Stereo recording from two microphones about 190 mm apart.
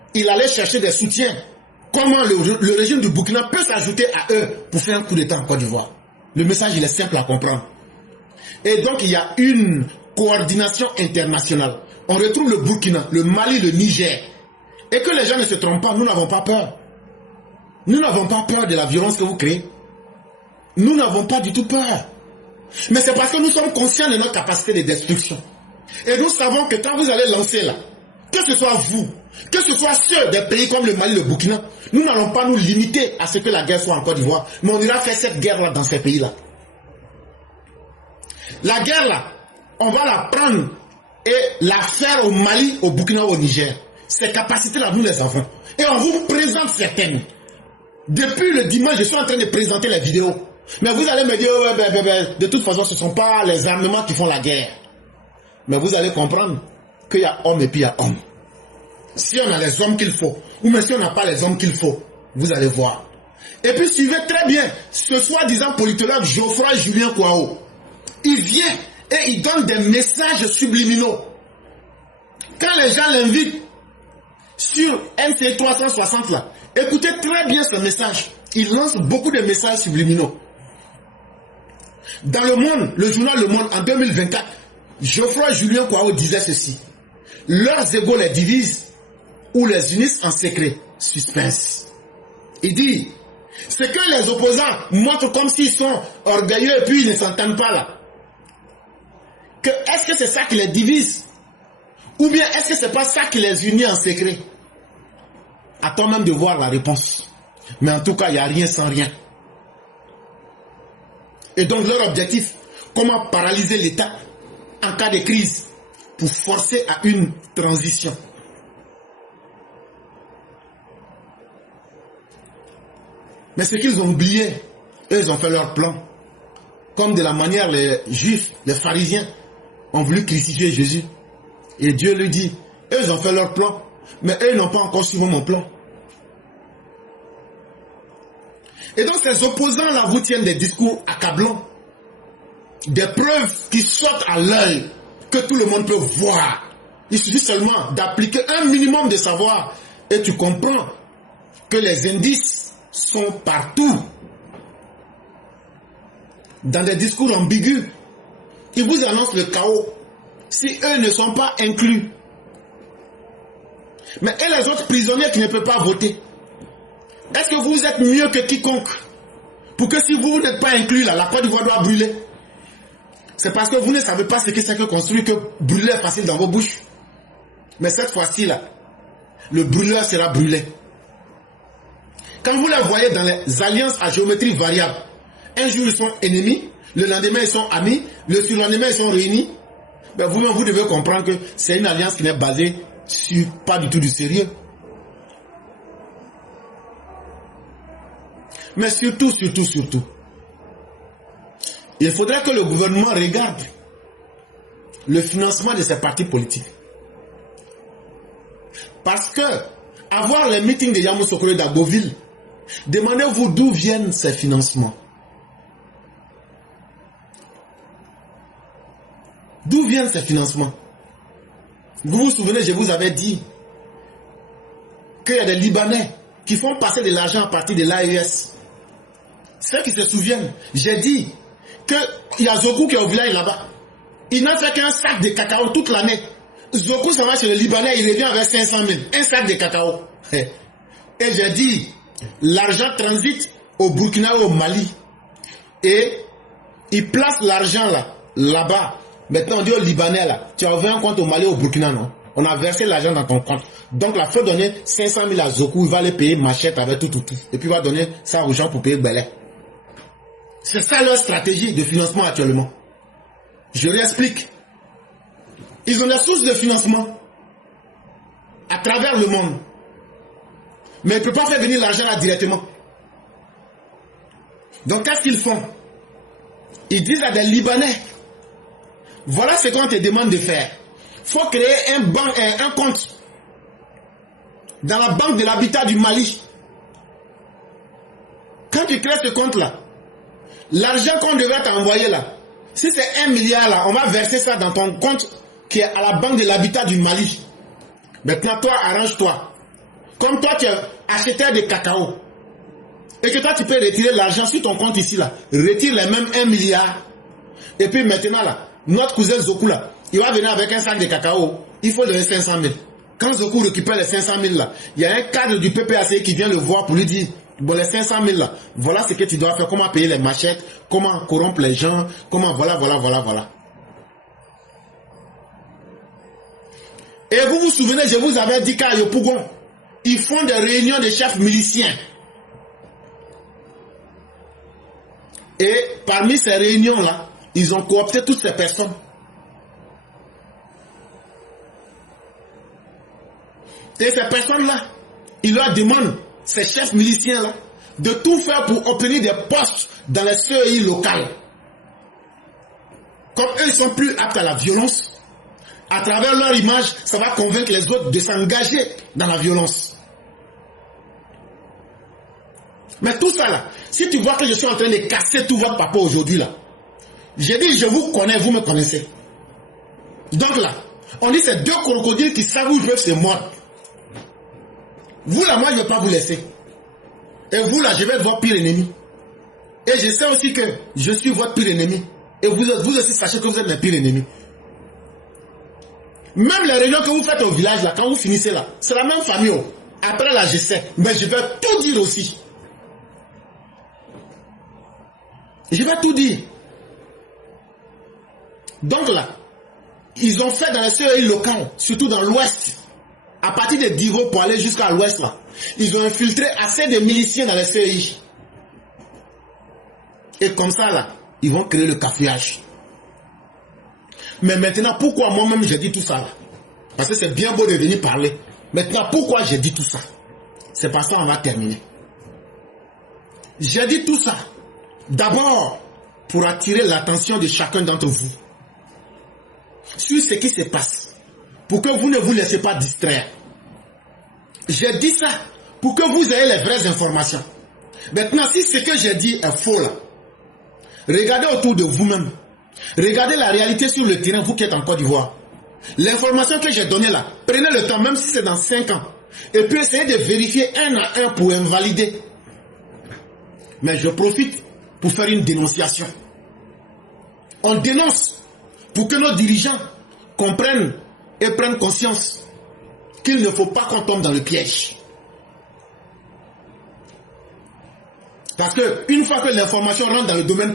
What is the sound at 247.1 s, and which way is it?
A man's voice, 40° left (ahead or behind).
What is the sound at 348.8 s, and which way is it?
Speech, 45° left (ahead or behind).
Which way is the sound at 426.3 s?
50° left (ahead or behind).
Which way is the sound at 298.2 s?
45° left (ahead or behind).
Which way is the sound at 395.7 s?
45° left (ahead or behind).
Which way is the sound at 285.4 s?
40° left (ahead or behind).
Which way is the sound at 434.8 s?
50° left (ahead or behind).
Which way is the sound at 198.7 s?
45° left (ahead or behind).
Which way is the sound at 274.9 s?
50° left (ahead or behind).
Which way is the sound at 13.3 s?
45° left (ahead or behind).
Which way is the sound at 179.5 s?
45° left (ahead or behind).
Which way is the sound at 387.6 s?
40° left (ahead or behind).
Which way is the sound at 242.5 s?
45° left (ahead or behind).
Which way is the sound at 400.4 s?
45° left (ahead or behind).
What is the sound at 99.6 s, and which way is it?
Speech, 40° left (ahead or behind).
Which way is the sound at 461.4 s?
45° left (ahead or behind).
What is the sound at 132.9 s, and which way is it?
Speech, 40° left (ahead or behind).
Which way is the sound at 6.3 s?
40° left (ahead or behind).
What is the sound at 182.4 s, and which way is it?
Speech, 50° left (ahead or behind).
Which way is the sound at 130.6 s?
40° left (ahead or behind).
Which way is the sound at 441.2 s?
40° left (ahead or behind).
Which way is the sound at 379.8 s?
50° left (ahead or behind).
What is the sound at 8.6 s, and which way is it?
Speech, 45° left (ahead or behind).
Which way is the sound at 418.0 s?
45° left (ahead or behind).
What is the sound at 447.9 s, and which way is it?
A man's voice, 55° left (ahead or behind).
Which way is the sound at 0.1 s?
40° left (ahead or behind).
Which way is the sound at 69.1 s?
45° left (ahead or behind).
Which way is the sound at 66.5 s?
45° left (ahead or behind).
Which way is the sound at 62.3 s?
45° left (ahead or behind).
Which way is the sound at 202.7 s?
45° left (ahead or behind).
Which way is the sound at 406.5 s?
35° left (ahead or behind).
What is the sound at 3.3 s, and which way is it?
Speech, 50° left (ahead or behind).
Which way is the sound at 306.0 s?
40° left (ahead or behind).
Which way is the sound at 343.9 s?
45° left (ahead or behind).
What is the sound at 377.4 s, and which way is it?
A man's voice, 55° left (ahead or behind).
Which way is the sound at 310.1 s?
45° left (ahead or behind).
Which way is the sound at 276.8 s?
40° left (ahead or behind).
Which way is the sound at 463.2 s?
45° left (ahead or behind).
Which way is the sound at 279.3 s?
40° left (ahead or behind).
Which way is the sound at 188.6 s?
45° left (ahead or behind).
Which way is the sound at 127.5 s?
45° left (ahead or behind).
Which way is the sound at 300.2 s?
45° left (ahead or behind).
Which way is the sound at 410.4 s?
45° left (ahead or behind).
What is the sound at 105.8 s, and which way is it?
A man's voice, 40° left (ahead or behind).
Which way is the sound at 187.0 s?
45° left (ahead or behind).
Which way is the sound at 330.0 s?
45° left (ahead or behind).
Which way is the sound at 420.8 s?
55° left (ahead or behind).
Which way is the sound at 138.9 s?
50° left (ahead or behind).